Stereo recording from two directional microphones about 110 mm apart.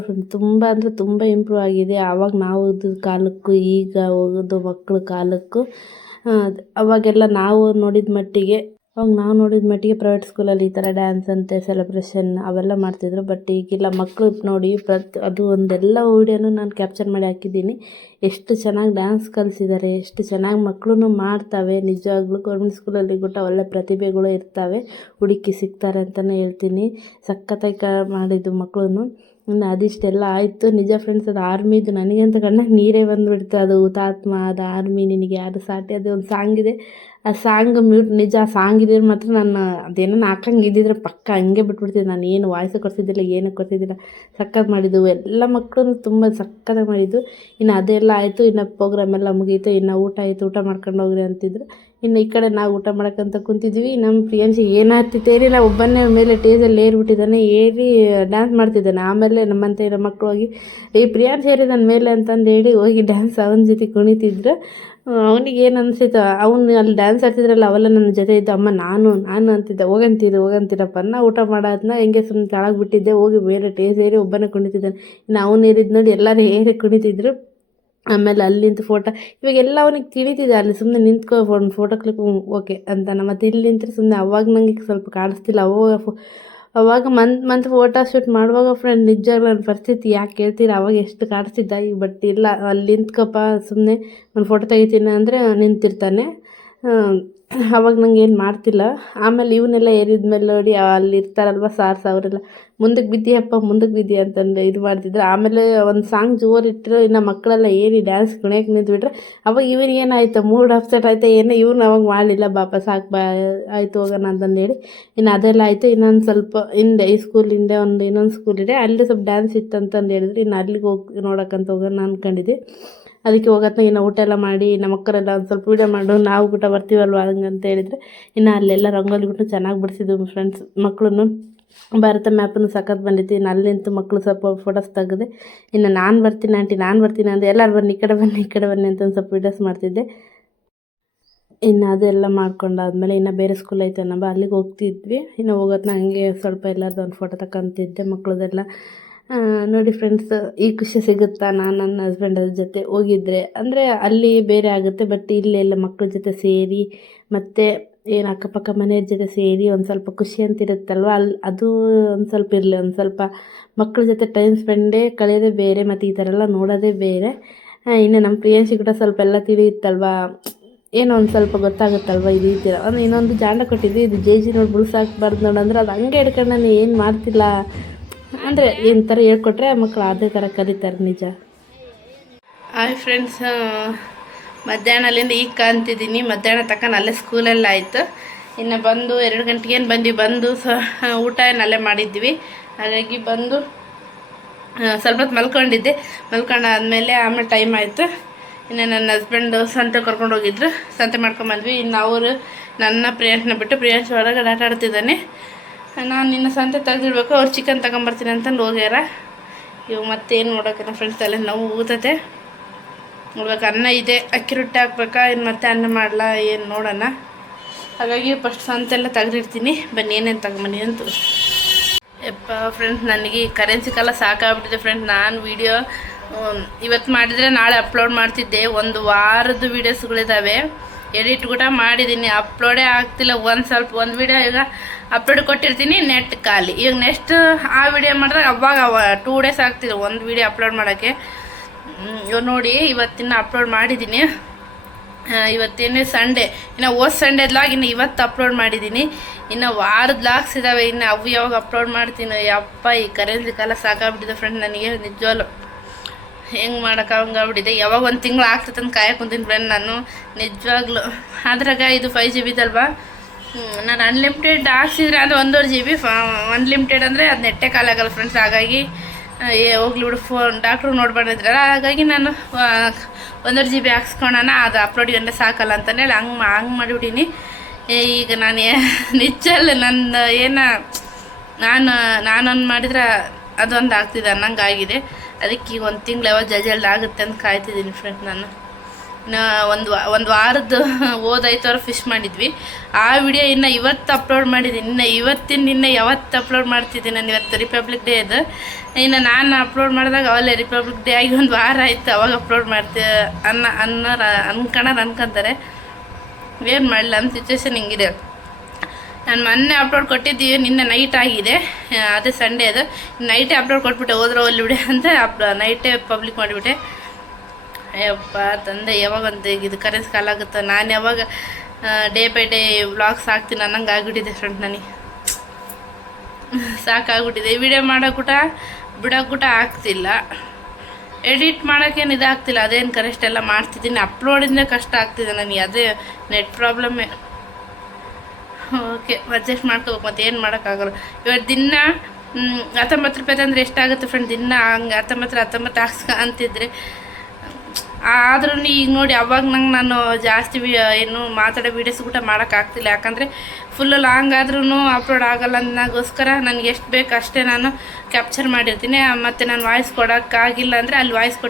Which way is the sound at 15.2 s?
55° left (ahead or behind).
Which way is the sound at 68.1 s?
45° left (ahead or behind).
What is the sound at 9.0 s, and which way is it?
Speech, 40° left (ahead or behind).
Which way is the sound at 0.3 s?
40° left (ahead or behind).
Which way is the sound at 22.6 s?
30° left (ahead or behind).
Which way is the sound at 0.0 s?
55° left (ahead or behind).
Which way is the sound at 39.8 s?
45° left (ahead or behind).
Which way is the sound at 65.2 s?
60° left (ahead or behind).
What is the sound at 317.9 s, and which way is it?
Speech, 15° right (ahead or behind).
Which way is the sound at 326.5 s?
15° right (ahead or behind).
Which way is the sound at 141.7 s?
35° left (ahead or behind).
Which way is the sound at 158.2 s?
35° left (ahead or behind).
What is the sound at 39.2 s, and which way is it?
Speech, 30° left (ahead or behind).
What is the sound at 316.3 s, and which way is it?
Speech, 5° right (ahead or behind).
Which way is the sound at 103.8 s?
45° left (ahead or behind).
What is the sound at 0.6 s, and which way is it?
Speech, 55° left (ahead or behind).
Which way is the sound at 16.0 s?
25° left (ahead or behind).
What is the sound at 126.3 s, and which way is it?
A woman's voice, 25° left (ahead or behind).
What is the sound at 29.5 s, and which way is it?
Speech, 40° left (ahead or behind).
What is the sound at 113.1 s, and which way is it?
A woman's voice, 45° left (ahead or behind).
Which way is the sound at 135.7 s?
25° left (ahead or behind).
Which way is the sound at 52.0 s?
40° left (ahead or behind).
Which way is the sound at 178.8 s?
45° left (ahead or behind).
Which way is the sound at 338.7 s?
15° right (ahead or behind).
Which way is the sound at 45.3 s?
40° left (ahead or behind).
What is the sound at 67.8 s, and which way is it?
Speech, 35° left (ahead or behind).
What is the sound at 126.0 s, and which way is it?
Speech, 15° left (ahead or behind).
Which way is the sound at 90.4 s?
40° left (ahead or behind).